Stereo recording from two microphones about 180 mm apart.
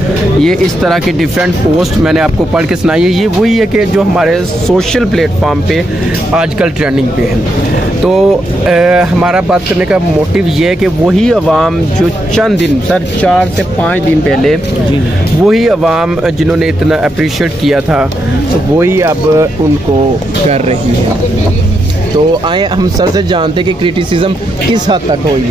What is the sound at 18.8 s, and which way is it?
Speech, 15° right (ahead or behind).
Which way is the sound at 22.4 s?
25° right (ahead or behind).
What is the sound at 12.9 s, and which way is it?
A man's voice, 5° left (ahead or behind).